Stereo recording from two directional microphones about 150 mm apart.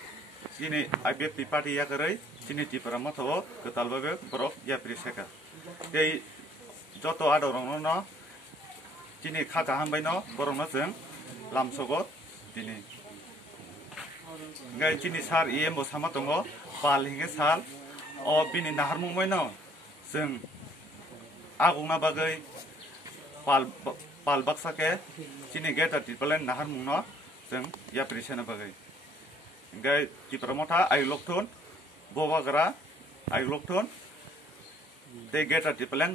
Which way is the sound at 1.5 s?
10° left (ahead or behind).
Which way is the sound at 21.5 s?
10° left (ahead or behind).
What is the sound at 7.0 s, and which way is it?
Speech, 15° left (ahead or behind).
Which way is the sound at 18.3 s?
15° left (ahead or behind).